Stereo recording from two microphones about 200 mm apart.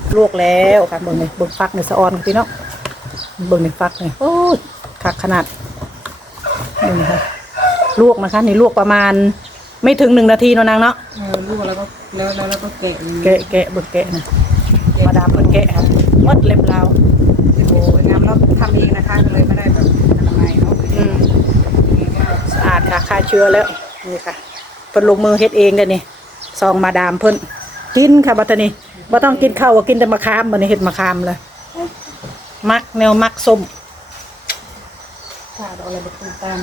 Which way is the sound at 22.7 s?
5° right (ahead or behind).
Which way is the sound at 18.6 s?
15° right (ahead or behind).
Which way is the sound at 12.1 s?
20° right (ahead or behind).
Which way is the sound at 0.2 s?
Centre (ahead or behind).